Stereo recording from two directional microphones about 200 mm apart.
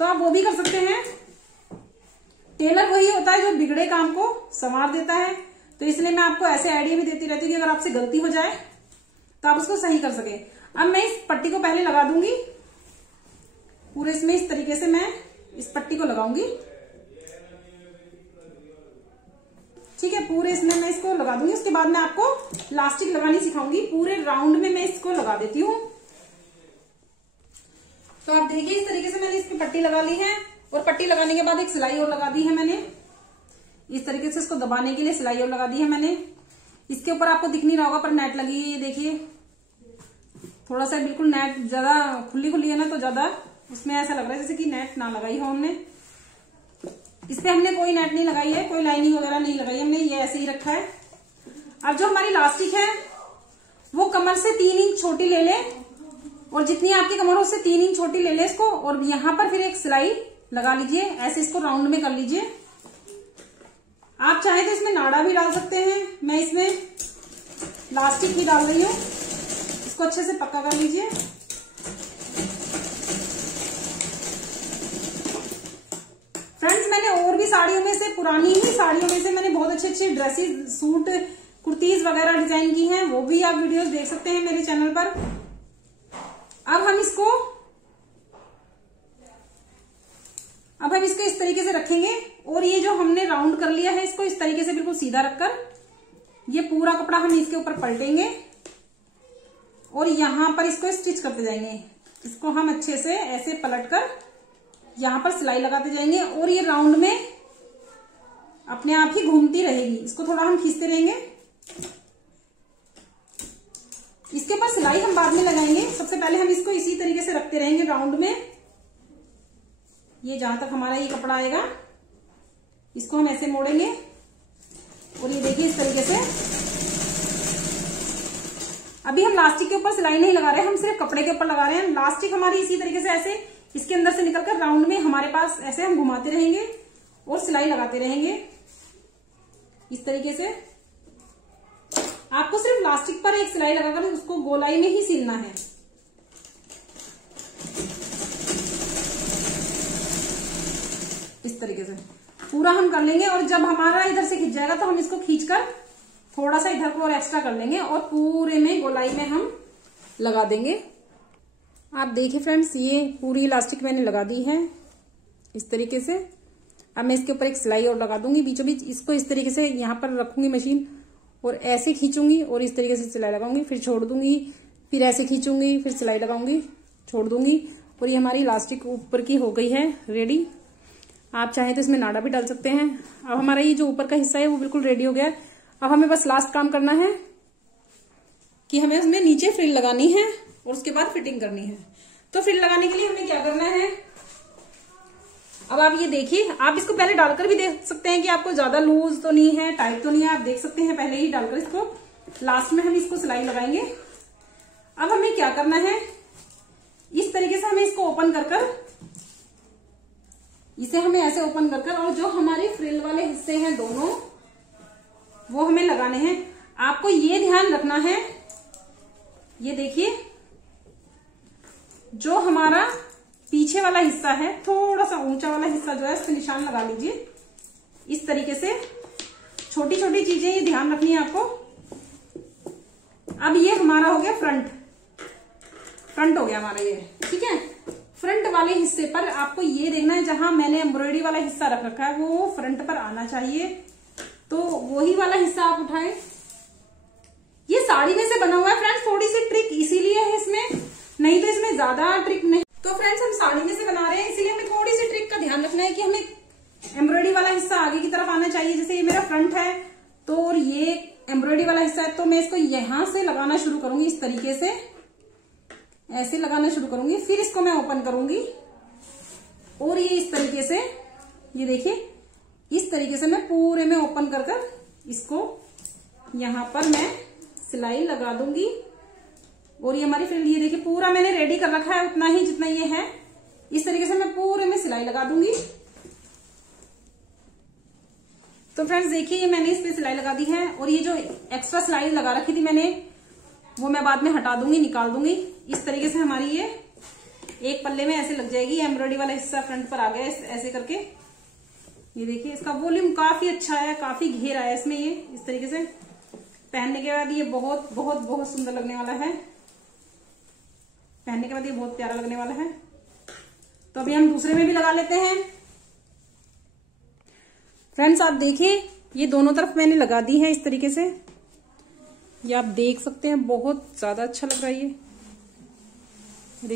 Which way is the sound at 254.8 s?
45° left (ahead or behind).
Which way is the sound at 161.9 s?
15° left (ahead or behind).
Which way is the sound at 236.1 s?
10° left (ahead or behind).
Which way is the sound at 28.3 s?
55° left (ahead or behind).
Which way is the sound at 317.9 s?
15° left (ahead or behind).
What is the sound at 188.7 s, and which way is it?
A woman's voice, 35° left (ahead or behind).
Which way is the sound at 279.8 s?
15° left (ahead or behind).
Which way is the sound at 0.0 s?
15° left (ahead or behind).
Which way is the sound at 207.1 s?
10° left (ahead or behind).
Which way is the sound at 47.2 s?
10° left (ahead or behind).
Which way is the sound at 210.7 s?
20° left (ahead or behind).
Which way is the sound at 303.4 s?
5° left (ahead or behind).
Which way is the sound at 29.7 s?
40° left (ahead or behind).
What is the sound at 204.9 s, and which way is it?
A woman's voice, 10° left (ahead or behind).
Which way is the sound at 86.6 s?
10° left (ahead or behind).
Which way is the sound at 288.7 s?
5° left (ahead or behind).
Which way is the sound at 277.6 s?
10° left (ahead or behind).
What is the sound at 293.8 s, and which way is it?
A woman's voice, 5° left (ahead or behind).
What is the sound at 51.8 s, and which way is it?
A woman's voice, 10° left (ahead or behind).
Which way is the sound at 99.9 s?
15° left (ahead or behind).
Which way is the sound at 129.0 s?
15° left (ahead or behind).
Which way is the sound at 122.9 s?
20° left (ahead or behind).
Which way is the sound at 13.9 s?
15° left (ahead or behind).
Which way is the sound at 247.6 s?
Centre (ahead or behind).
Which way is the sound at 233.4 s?
10° left (ahead or behind).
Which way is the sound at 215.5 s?
5° left (ahead or behind).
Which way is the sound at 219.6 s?
10° left (ahead or behind).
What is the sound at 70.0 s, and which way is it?
A woman's voice, 15° left (ahead or behind).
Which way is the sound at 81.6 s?
15° left (ahead or behind).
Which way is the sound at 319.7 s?
15° right (ahead or behind).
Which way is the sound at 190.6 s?
50° left (ahead or behind).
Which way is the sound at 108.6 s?
15° left (ahead or behind).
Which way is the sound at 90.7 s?
15° left (ahead or behind).